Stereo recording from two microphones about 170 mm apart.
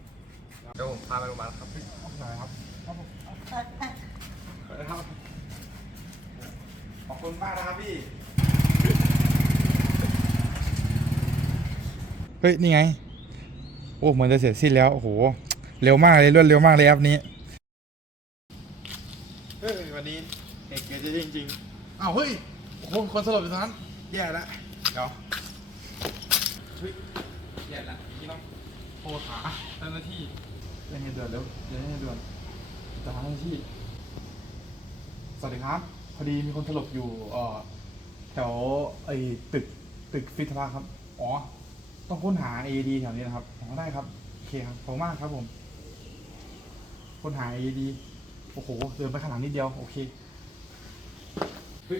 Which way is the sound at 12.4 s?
75° right (ahead or behind).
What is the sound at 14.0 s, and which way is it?
Speech, 80° right.